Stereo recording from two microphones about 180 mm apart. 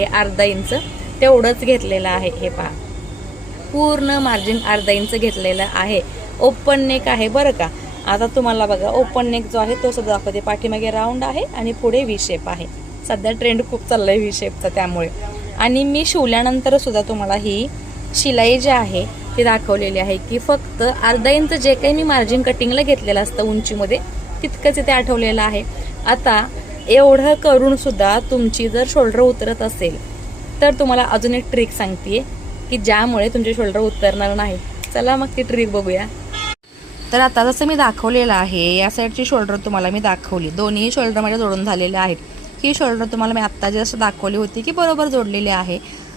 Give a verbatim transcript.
अर्धा इंच तेवढंच घेतलेलं आहे. हे पहा पूर्ण मार्जिन अर्धा इंच घेतलेलं आहे. ओपन नेक आहे बरं का. आता तुम्हाला बघा ओपन नेक जो आहे तो सुद्धा दाखवते. पाठीमागे राऊंड आहे आणि पुढे व्ही शेप आहे. सध्या ट्रेंड खूप चाललाय व्ही शेपचा त्यामुळे. आणि मी शिवल्यानंतर सुद्धा तुम्हाला ही शिलाई जी आहे ती दाखवलेली आहे की फक्त अर्धा इंच जे काही मी मार्जिन कटिंगला घेतलेलं असतं उंचीमध्ये तितकंच इथे आठवलेलं आहे. आता एवढं करून सुद्धा तुमची जर शोल्डर उतरत असेल तर तुम्हाला अजून एक ट्रिक सांगते की ज्यामुळे तुमचे शोल्डर उतरणार नाही. चला मग ती ट्रिक बघूया. तर आता जसं मी दाखवलेलं आहे या साईडची शोल्डर तुम्हाला मी दाखवली. दोन्ही शोल्डर माझ्या जोडून झालेले आहेत. ही शोल्डर तुम्हाला मी आत्ता जसं दाखवली होती की बरोबर जोडलेली आहे.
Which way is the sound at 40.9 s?
20° right (ahead or behind).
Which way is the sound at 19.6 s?
20° left (ahead or behind).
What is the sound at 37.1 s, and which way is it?
A woman's voice, 15° right (ahead or behind).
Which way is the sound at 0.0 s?
15° left (ahead or behind).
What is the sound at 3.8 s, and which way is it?
A woman's voice, 15° left (ahead or behind).